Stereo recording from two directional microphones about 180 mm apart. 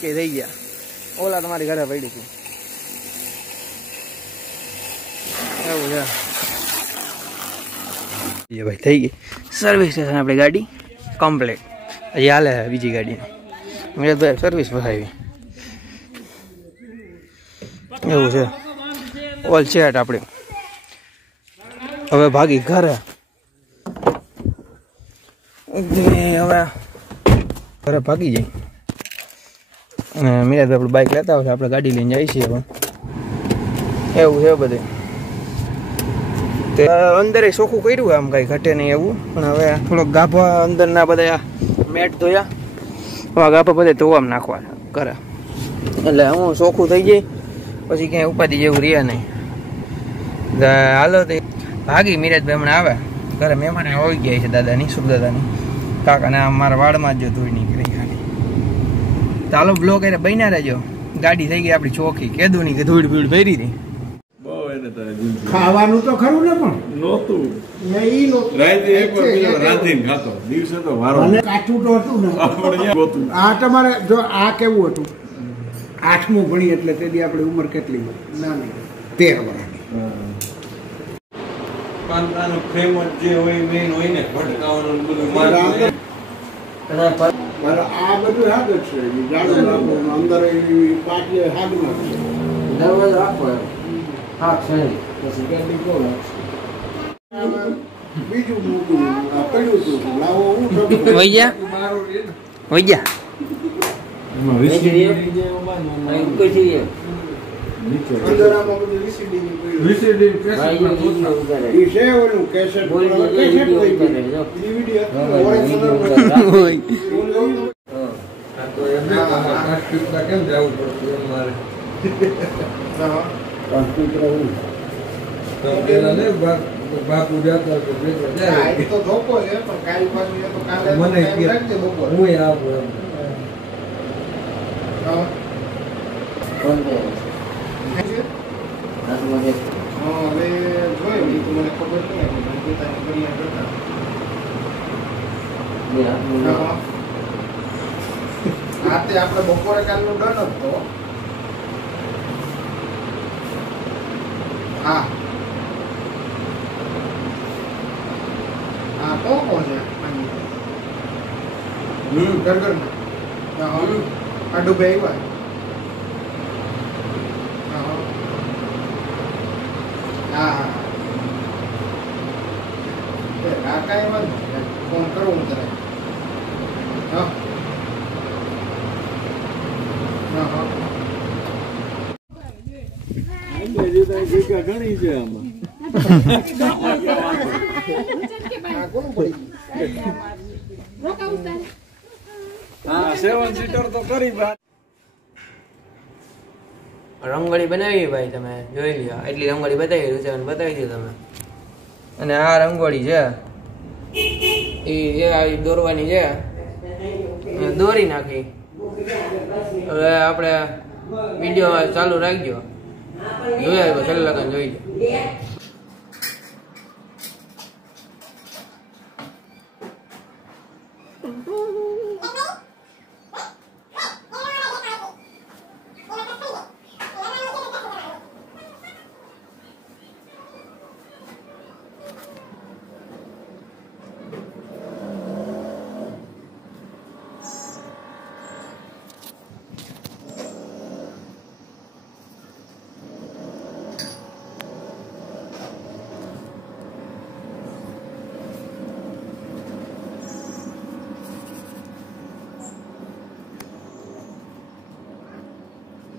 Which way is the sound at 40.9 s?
10° right (ahead or behind).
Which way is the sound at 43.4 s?
10° left (ahead or behind).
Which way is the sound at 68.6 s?
70° right (ahead or behind).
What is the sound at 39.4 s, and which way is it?
Speech, 15° right (ahead or behind).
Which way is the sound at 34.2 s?
5° right (ahead or behind).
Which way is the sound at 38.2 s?
10° right (ahead or behind).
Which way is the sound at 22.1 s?
Centre (ahead or behind).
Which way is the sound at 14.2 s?
5° right (ahead or behind).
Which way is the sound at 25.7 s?
45° left (ahead or behind).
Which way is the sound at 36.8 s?
10° right (ahead or behind).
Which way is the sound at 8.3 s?
5° right (ahead or behind).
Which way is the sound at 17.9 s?
50° right (ahead or behind).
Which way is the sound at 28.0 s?
5° left (ahead or behind).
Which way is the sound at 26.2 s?
25° left (ahead or behind).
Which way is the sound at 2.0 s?
60° left (ahead or behind).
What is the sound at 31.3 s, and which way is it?
Speech, 30° left (ahead or behind).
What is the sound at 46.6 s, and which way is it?
Speech, 15° right (ahead or behind).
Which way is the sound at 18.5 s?
70° right (ahead or behind).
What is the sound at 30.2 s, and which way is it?
Speech, centre (ahead or behind).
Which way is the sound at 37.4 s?
Centre (ahead or behind).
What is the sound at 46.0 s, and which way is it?
Speech, 25° right (ahead or behind).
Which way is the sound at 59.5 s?
5° right (ahead or behind).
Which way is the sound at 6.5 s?
15° left (ahead or behind).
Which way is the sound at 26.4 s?
15° left (ahead or behind).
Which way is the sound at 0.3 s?
70° left (ahead or behind).